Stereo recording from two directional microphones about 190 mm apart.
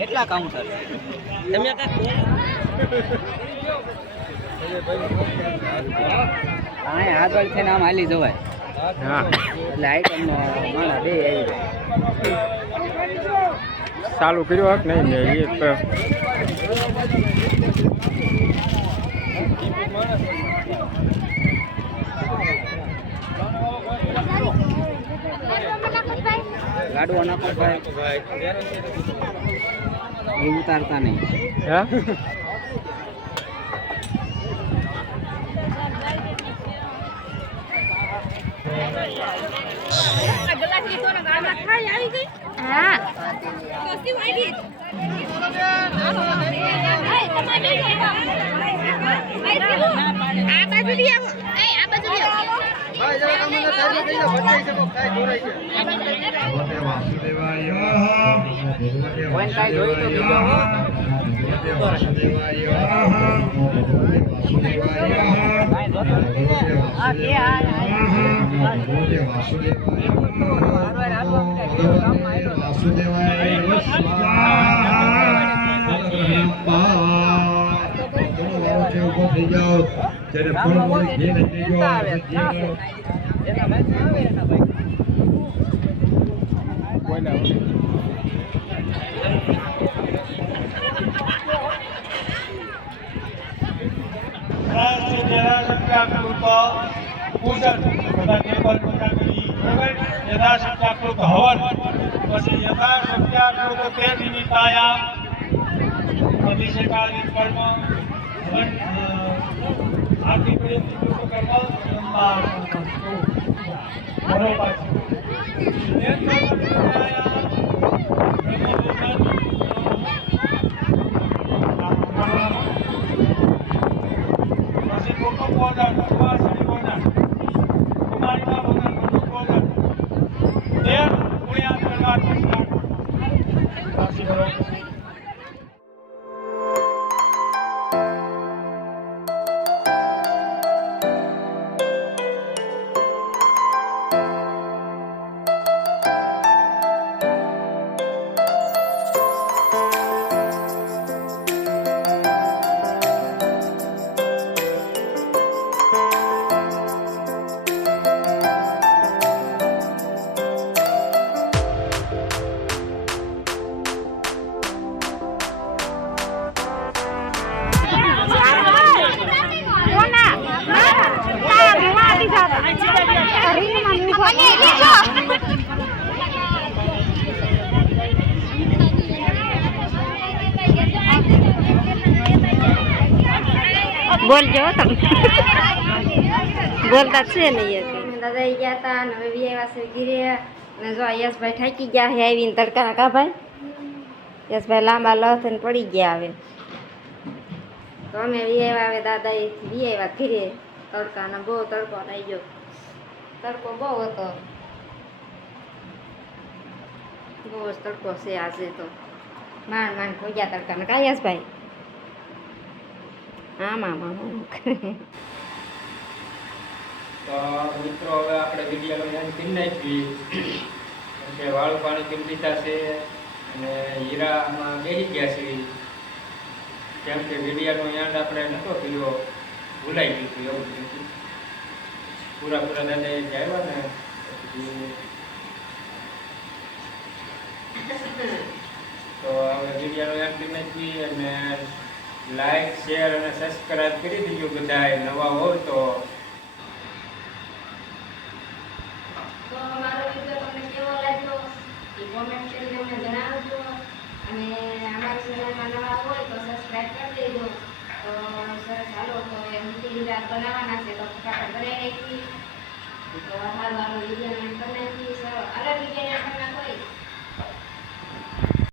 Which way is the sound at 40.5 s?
65° left (ahead or behind).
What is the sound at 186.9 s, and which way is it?
A woman's voice, centre (ahead or behind).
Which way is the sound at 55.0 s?
60° left (ahead or behind).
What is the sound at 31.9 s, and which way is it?
Speech, 50° left (ahead or behind).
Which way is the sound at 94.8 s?
25° left (ahead or behind).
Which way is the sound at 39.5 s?
40° left (ahead or behind).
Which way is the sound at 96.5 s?
10° left (ahead or behind).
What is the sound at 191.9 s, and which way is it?
Speech, 10° left (ahead or behind).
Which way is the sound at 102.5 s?
15° right (ahead or behind).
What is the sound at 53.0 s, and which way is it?
Speech, 60° left (ahead or behind).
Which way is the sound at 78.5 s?
60° right (ahead or behind).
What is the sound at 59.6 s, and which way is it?
A man's voice, 20° right (ahead or behind).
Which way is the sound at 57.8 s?
55° left (ahead or behind).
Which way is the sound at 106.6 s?
50° left (ahead or behind).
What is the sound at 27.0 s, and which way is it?
Speech, 70° right (ahead or behind).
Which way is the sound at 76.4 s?
55° right (ahead or behind).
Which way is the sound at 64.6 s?
60° right (ahead or behind).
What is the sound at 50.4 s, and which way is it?
Speech, 55° left (ahead or behind).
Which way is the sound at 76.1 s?
35° right (ahead or behind).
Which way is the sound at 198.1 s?
5° left (ahead or behind).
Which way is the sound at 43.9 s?
45° right (ahead or behind).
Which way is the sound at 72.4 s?
50° right (ahead or behind).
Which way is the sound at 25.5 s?
20° left (ahead or behind).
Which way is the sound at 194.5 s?
10° right (ahead or behind).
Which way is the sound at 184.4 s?
15° left (ahead or behind).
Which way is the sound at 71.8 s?
65° right (ahead or behind).